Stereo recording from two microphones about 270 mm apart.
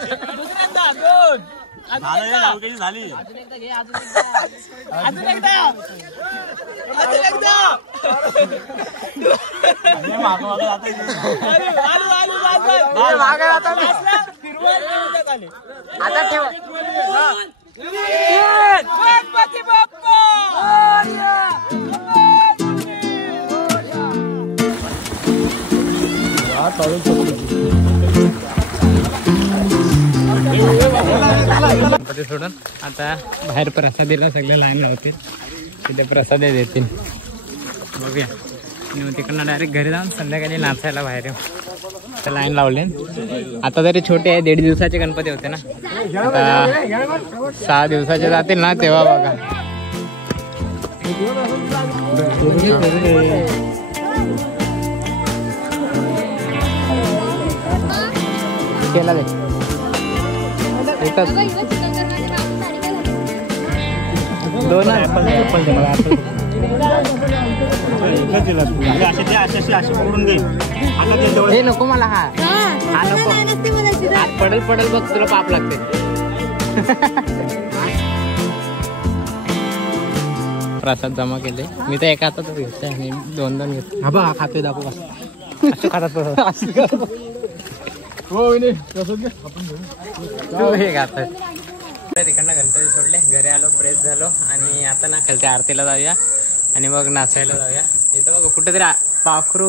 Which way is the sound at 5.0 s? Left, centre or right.
Left.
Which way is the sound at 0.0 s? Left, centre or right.
Centre.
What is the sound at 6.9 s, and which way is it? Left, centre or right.
Speech, left.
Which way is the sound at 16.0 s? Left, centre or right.
Centre.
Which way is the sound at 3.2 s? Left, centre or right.
Left.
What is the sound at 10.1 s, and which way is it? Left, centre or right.
Speech, centre.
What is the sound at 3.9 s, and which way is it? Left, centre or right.
Speech, centre.